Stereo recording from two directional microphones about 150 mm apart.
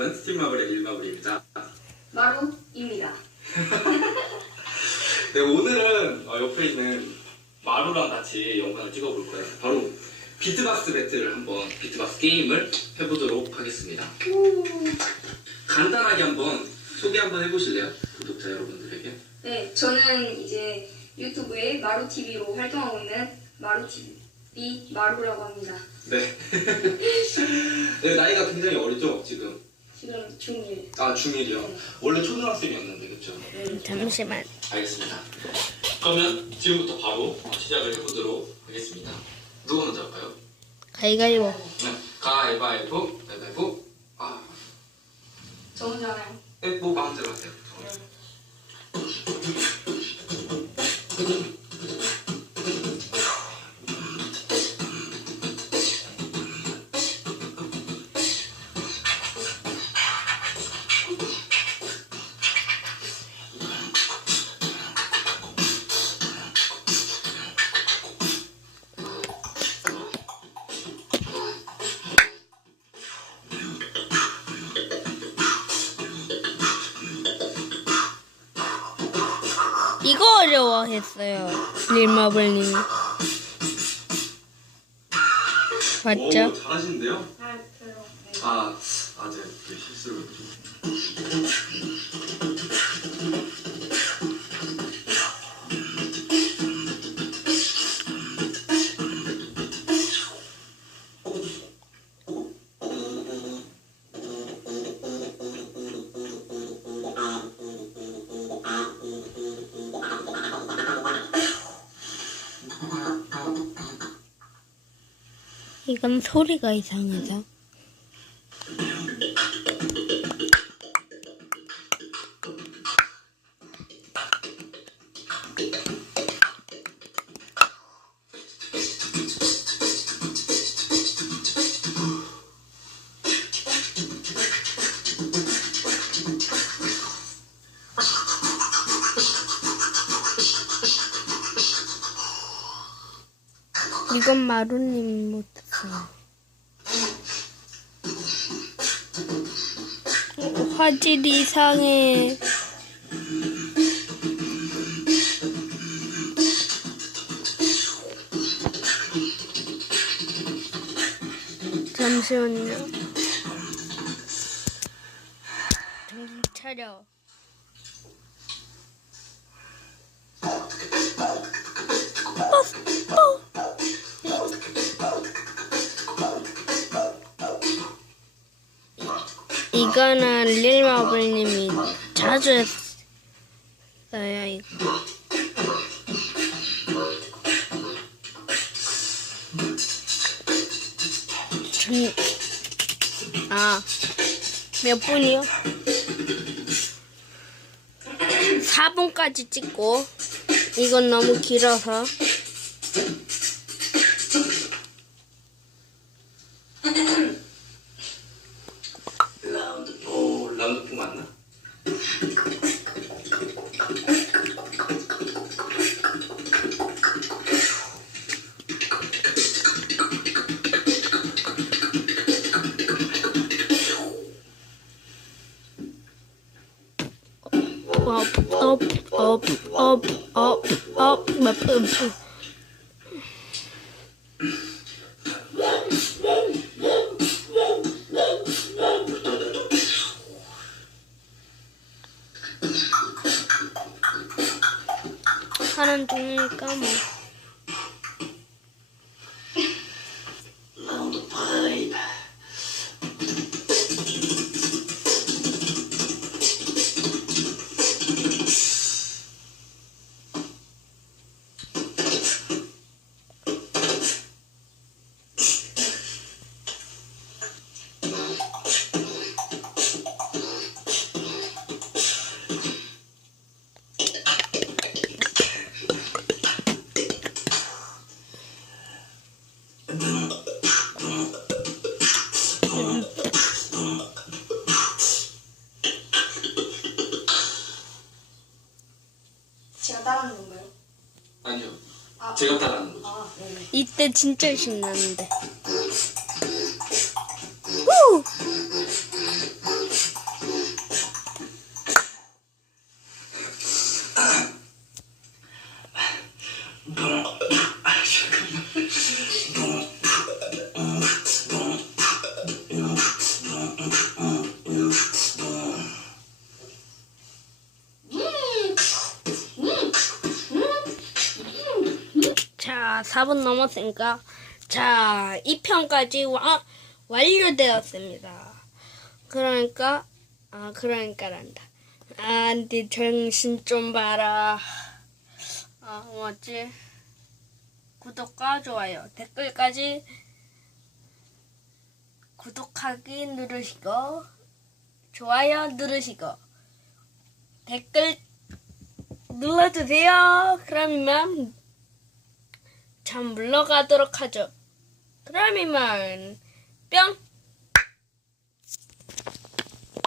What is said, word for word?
스팀마블의 일마블입니다. 마루입니다. 네, 오늘은 옆에 있는 마루랑 같이 영상을 찍어볼 거예요. 바로 비트박스 배틀을 한번, 비트박스 게임을 해보도록 하겠습니다. 오. 간단하게 한번 소개 한번 해보실래요? 구독자 여러분들에게. 네, 저는 이제 유튜브에 마루티비로 활동하고 있는 마루티비 마루라고 합니다. 네. 네, 나이가 굉장히 어리죠, 지금? 지금 중일. 아, 중일이요? 네. 원래 초등학생이었는데, 그쵸? 음, 잠시만. 알겠습니다. 그러면 지금부터 바로 시작을 해보도록 하겠습니다. 누가 먼저 할까요? 가위가위보. 네, 가위바위보, 가위바위보. 아. 저 먼저 하나요? 네, 뭐 마음대로 하세요. 이거 어려워했어요, 릴마블님이. 맞죠? 오, 잘하시는데요? 아, 별로. 네. 아, 아, 네, 그 실수를. 이건 소리가 이상하죠? 이건 마루님 못했어요. 어, 화질이 이상해. 잠시만요. 정신 차려. 이거는 릴마블님이 자주 했, Tayo. 아, 몇 분이요? 사 분까지 찍고, 이건 너무 길어서. 라운드, 오, 라운드 맞나? up, up, up, up, up, up, up, up. 하는 중이니까 뭐. 라운드 파이브. 제가 따라하는 건가요? 아니요. 아, 제가 따라하는 거죠. 아, 네네. 이때 진짜 신나는데. 후! 자, 사 분 넘었으니까 자, 이 편까지 와, 완료되었습니다. 그러니까 아 그러니까란다. 아, 네 정신 좀 봐라. 아, 뭐지? 구독과 좋아요, 댓글까지 구독하기 누르시고 좋아요 누르시고 댓글 눌러주세요. 그러면 참 물러가도록 하죠. 그럼 이만 뿅.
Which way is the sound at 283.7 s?
40° left (ahead or behind).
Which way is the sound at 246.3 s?
45° left (ahead or behind).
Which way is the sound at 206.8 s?
40° left (ahead or behind).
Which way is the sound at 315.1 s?
45° left (ahead or behind).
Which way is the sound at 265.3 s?
50° left (ahead or behind).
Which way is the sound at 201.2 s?
40° left (ahead or behind).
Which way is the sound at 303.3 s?
45° left (ahead or behind).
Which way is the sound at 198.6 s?
20° left (ahead or behind).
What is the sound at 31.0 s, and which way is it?
Speech, 40° left (ahead or behind).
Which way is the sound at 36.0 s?
35° left (ahead or behind).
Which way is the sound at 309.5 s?
75° left (ahead or behind).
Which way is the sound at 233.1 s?
10° left (ahead or behind).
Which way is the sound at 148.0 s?
30° left (ahead or behind).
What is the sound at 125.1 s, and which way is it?
Music, 25° left (ahead or behind).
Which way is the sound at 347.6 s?
30° left (ahead or behind).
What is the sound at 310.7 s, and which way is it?
Music, 50° left (ahead or behind).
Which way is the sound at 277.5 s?
60° left (ahead or behind).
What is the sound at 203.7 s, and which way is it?
Beatboxing, 75° left (ahead or behind).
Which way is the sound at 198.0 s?
45° left (ahead or behind).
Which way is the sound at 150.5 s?
25° left (ahead or behind).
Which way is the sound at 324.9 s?
25° left (ahead or behind).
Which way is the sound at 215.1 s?
30° left (ahead or behind).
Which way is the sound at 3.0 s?
40° left (ahead or behind).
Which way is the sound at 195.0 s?
45° left (ahead or behind).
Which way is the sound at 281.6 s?
40° left (ahead or behind).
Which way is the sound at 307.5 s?
40° left (ahead or behind).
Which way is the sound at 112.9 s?
20° left (ahead or behind).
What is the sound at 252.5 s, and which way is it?
Beatboxing, 35° left (ahead or behind).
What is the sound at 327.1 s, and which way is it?
Speech, 40° left (ahead or behind).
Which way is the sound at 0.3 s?
35° left (ahead or behind).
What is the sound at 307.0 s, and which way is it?
Cough, 40° left (ahead or behind).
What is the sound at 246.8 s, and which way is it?
Bathtub, 40° left (ahead or behind).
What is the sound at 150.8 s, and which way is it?
Speech, 40° left (ahead or behind).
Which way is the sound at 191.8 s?
30° left (ahead or behind).